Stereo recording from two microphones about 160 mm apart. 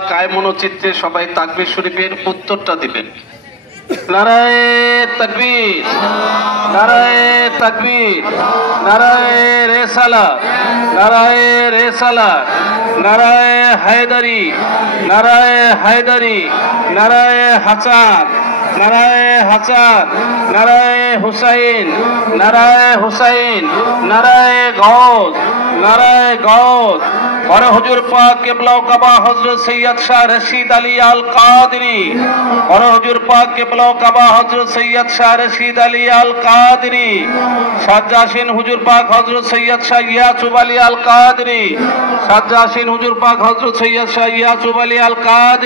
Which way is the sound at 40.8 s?
30° left (ahead or behind).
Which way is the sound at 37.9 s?
45° left (ahead or behind).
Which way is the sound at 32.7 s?
45° left (ahead or behind).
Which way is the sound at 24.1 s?
30° left (ahead or behind).